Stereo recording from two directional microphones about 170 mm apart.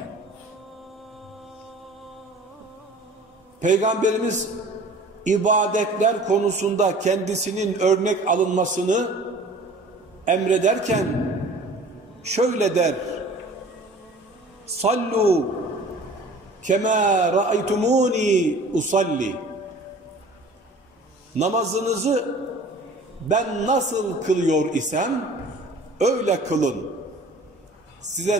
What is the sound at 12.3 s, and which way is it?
A man's voice, 40° right (ahead or behind).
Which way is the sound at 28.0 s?
45° right (ahead or behind).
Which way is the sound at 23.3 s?
45° right (ahead or behind).